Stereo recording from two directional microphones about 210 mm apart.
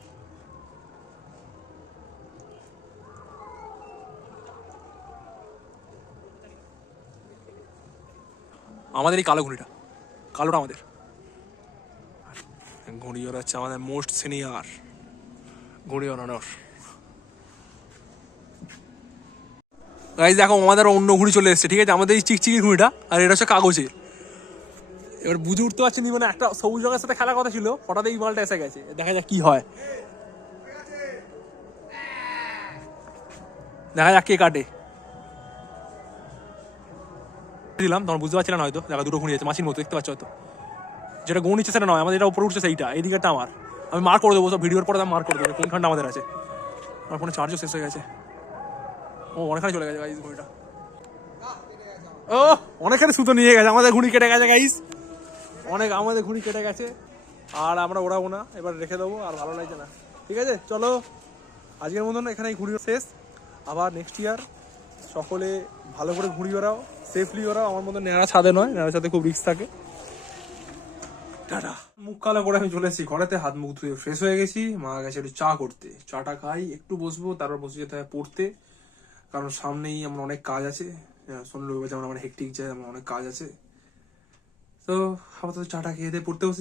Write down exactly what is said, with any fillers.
আমাদের এই কালো ঘুড়িটা, কালোটা আমাদের ঘুড়ি ওর হচ্ছে আমাদের মোস্ট সিনিয়র ঘুড়ি ওড়ানোর। গাইজ দেখো আমাদের অন্য ঘুড়ি চলে এসছে, ঠিক আছে, আমাদের এই চিকচিকি ঘুড়িটা, আর এটা হচ্ছে কাগজের। এবার বুঝে উঠতে পারছি নি, মানে একটা সবুজ রঙের সাথে খেলার কথা ছিল, হঠাৎ এই মালটা এসে গেছে, দেখা যাক কি হয়, দেখা যাক কে কাটে। দিলাম তখন বুঝতে পারছিলাম না, হয়তো দেখা দুটো ঘুড়ি আছে মাছির মতো দেখতে পাচ্ছ, হয়তো যেটা গুণ নিচ্ছে সেটা নয়, আমাদের এটা উপরে উঠছে সেইটা, এই দিকেটা আমার, আমি মার্ক করে দেবো সব ভিডিওর পরে, আমি মার্ক করে দেবো কোনখানটা আমাদের আছে। আমার ফোনে চার্জও শেষ হয়ে গেছে, ও অনেকখানে চলে গেছে গাইস ঘুড়িটা, ও অনেকখানে সুতো নিয়ে গেছে, আমাদের ঘুড়ি কেটে গেছে গাইস, অনেক আমাদের ঘুড়ি কেটে গেছে, আর আমরা ওড়াবো না, এবার রেখে দেবো, আর ভালো লাগছে না। ঠিক আছে চলো আজকের মতন এখানে ঘুড়ি শেষ, আবার নেক্সট ইয়ার সকলে ভালো করে ঘুড়ি ওড়াও, সেফলি ওড়াও, আমার মতো নেড়া ছাদে নয়, নেড়া ছাদে খুব রিস্ক থাকে। টাটা। মুখ কালো করে আমি চলে এসেছি ঘরেতে, হাত মুখ ধুয়ে ফ্রেশ হয়ে গেছি, মা গেছে একটু চা করতে, চাটা খাই, একটু বসবো, তারপর বসে যেতে হয় পড়তে, কারণ সামনেই আমার অনেক কাজ আছে, শোনো যেমন আমার হেকটিক যায়, আমার অনেক কাজ আছে, তো আপাতত চাটা খেয়ে দিয়ে পড়তে বসে।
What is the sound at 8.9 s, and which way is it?
Speech, centre (ahead or behind).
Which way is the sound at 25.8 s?
20° right (ahead or behind).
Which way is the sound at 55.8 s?
5° right (ahead or behind).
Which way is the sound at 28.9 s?
30° right (ahead or behind).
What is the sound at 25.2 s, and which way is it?
Speech, 50° right (ahead or behind).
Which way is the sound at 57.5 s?
Centre (ahead or behind).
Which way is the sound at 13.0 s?
5° left (ahead or behind).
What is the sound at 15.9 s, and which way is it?
Speech, 5° left (ahead or behind).